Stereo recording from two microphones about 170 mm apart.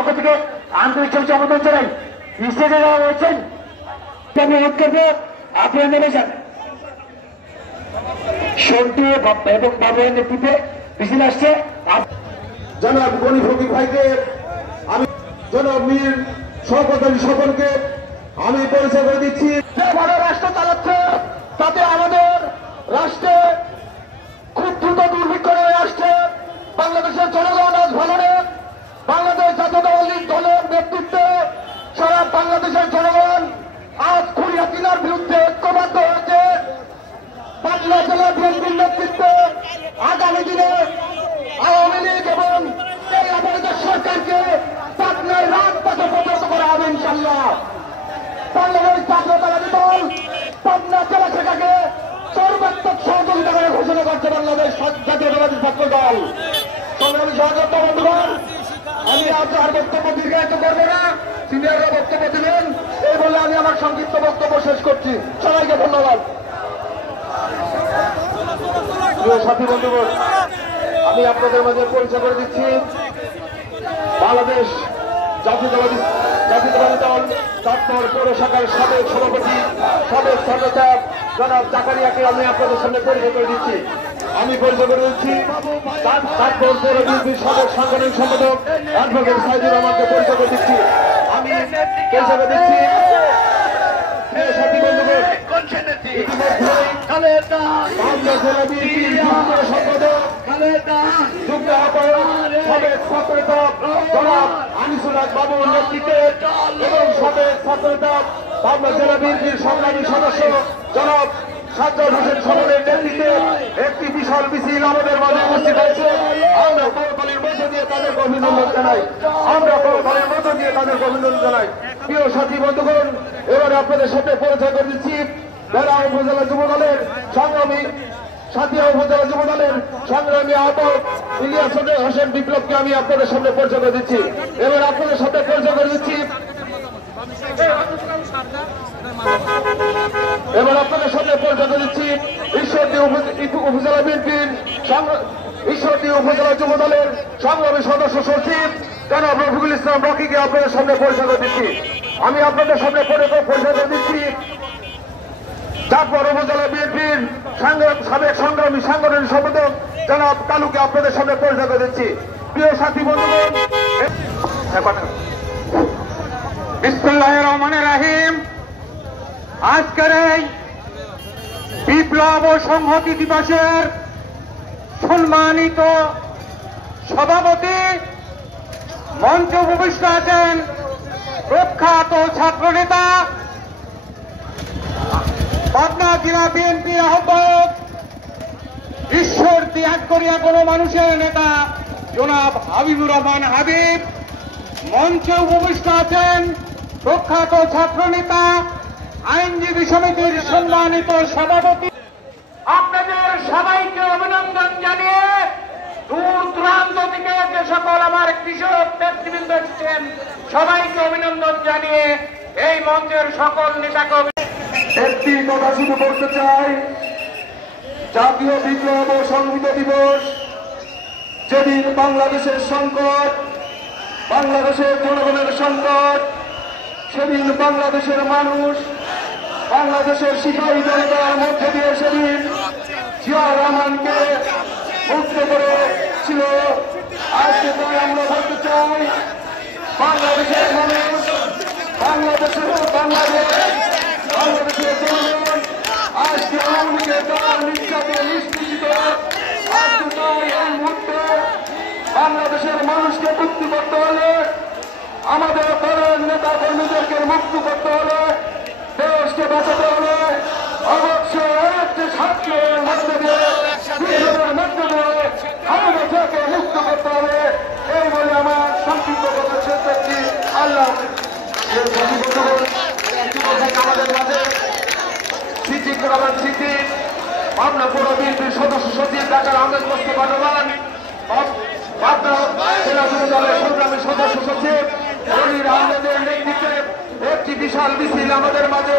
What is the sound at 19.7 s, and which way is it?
A man's voice, 30° right (ahead or behind).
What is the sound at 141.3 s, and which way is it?
A man's voice, 30° right (ahead or behind).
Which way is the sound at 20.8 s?
35° right (ahead or behind).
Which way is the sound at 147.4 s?
20° right (ahead or behind).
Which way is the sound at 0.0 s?
20° right (ahead or behind).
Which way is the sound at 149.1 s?
5° right (ahead or behind).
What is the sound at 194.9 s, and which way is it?
A man's voice, 45° right (ahead or behind).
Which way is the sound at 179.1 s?
10° right (ahead or behind).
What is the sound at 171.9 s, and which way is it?
A man's voice, 10° right (ahead or behind).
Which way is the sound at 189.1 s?
25° right (ahead or behind).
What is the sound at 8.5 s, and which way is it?
Speech, 65° left (ahead or behind).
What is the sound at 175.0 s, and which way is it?
A man's voice, 10° right (ahead or behind).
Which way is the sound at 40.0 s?
45° right (ahead or behind).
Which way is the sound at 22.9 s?
30° right (ahead or behind).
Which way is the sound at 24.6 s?
30° right (ahead or behind).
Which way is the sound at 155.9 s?
15° right (ahead or behind).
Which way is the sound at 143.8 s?
30° right (ahead or behind).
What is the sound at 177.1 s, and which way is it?
A man's voice, 10° right (ahead or behind).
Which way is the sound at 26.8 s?
30° right (ahead or behind).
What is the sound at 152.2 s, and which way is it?
A man's voice, 15° right (ahead or behind).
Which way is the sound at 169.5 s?
10° right (ahead or behind).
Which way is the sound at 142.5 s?
20° right (ahead or behind).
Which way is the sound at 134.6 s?
30° right (ahead or behind).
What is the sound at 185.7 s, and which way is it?
A man's voice, 20° right (ahead or behind).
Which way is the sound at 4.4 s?
65° left (ahead or behind).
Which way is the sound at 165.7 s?
10° right (ahead or behind).